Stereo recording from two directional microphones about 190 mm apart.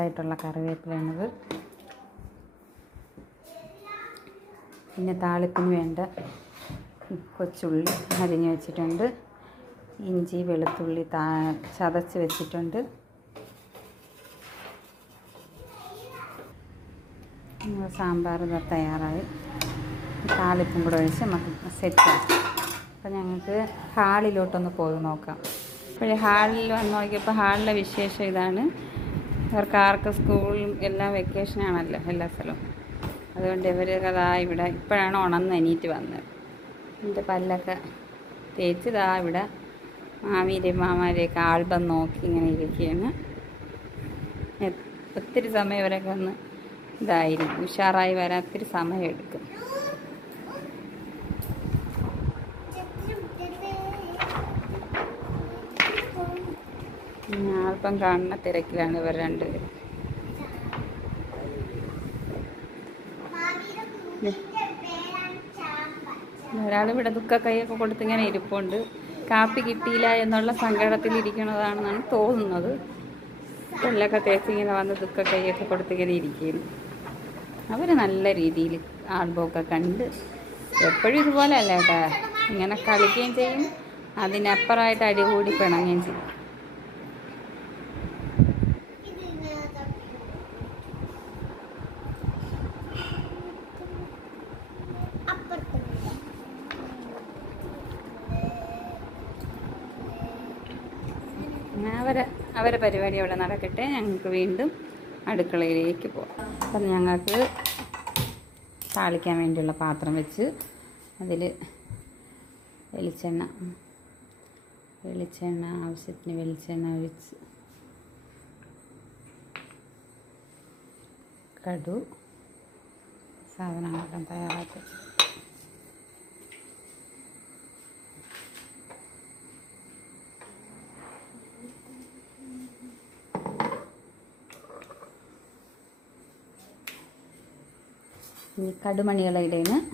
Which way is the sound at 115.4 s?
30° left (ahead or behind).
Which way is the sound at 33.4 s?
Centre (ahead or behind).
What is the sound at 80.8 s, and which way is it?
A woman's voice, centre (ahead or behind).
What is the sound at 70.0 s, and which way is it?
A woman's voice, 5° left (ahead or behind).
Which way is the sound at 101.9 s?
5° left (ahead or behind).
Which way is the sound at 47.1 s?
Centre (ahead or behind).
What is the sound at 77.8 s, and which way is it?
A woman's voice, centre (ahead or behind).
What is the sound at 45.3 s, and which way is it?
Speech, 5° left (ahead or behind).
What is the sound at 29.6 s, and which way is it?
Speech, centre (ahead or behind).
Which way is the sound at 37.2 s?
5° left (ahead or behind).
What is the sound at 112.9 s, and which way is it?
Speech, 20° left (ahead or behind).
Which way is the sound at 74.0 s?
Centre (ahead or behind).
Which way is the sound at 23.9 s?
5° left (ahead or behind).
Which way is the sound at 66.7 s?
5° left (ahead or behind).